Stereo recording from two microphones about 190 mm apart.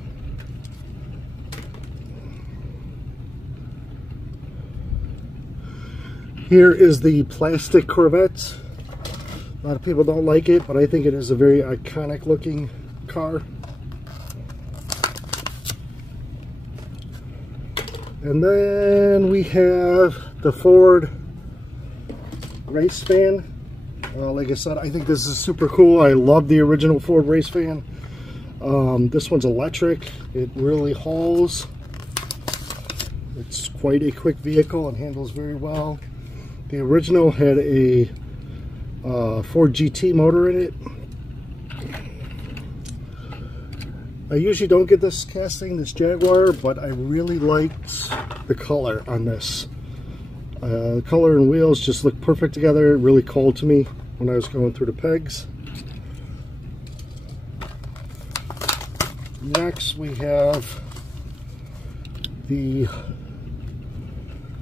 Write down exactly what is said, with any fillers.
Here is the plastic Corvette. A lot of people don't like it, but I think it is a very iconic looking car. And then we have the Ford race fan. Uh, like I said, I think this is super cool. I love the original Ford race fan. Um, this one's electric. It really hauls. It's quite a quick vehicle and handles very well. The original had a uh, Ford G T motor in it. I usually don't get this casting, this Jaguar, but I really liked the color on this. Uh, the color and wheels just look perfect together. It really called to me when I was going through the pegs. Next we have the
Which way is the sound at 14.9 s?
20° left (ahead or behind).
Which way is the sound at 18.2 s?
5° left (ahead or behind).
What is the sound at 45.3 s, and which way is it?
Speech, 40° left (ahead or behind).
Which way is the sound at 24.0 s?
35° left (ahead or behind).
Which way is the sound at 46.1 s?
25° left (ahead or behind).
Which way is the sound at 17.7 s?
25° left (ahead or behind).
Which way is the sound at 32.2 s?
20° left (ahead or behind).